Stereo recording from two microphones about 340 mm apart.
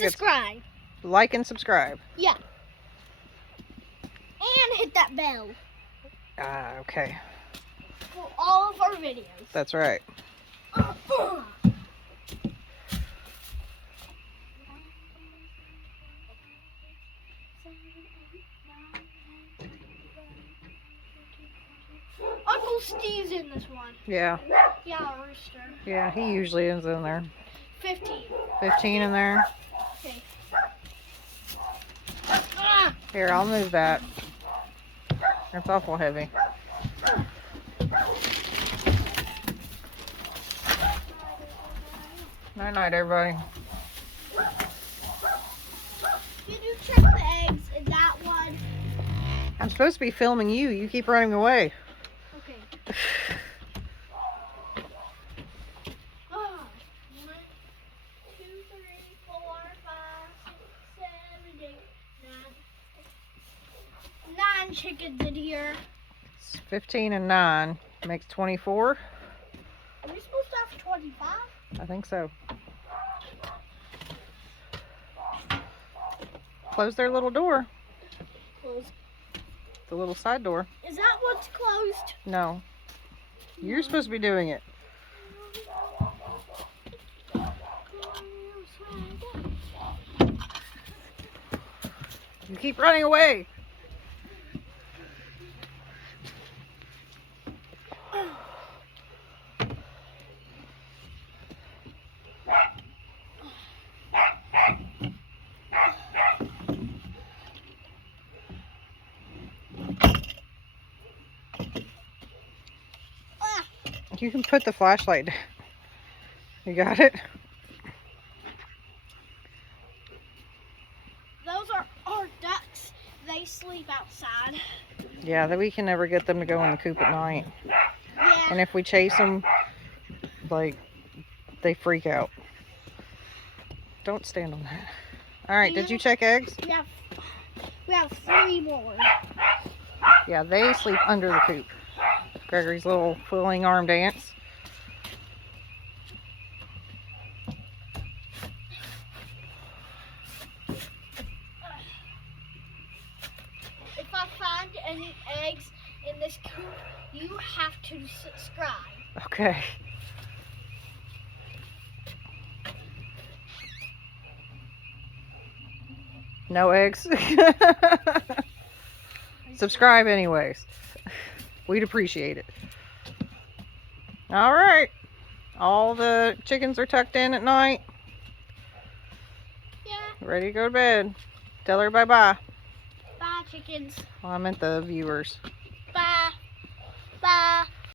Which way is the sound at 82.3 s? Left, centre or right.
Centre.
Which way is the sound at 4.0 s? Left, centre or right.
Centre.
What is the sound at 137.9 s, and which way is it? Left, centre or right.
Speech, left.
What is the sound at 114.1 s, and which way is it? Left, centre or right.
Speech, centre.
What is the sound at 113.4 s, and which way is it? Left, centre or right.
Babbling, right.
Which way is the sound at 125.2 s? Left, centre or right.
Centre.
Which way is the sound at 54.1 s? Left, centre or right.
Right.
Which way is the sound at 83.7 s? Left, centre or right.
Centre.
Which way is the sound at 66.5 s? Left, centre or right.
Centre.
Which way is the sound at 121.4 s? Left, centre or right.
Centre.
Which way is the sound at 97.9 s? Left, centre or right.
Centre.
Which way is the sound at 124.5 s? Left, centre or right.
Left.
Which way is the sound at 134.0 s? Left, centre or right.
Centre.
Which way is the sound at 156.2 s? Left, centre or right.
Centre.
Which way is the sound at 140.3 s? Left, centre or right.
Centre.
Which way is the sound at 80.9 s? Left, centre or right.
Right.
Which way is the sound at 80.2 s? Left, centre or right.
Centre.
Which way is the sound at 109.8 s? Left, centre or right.
Centre.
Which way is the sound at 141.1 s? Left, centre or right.
Centre.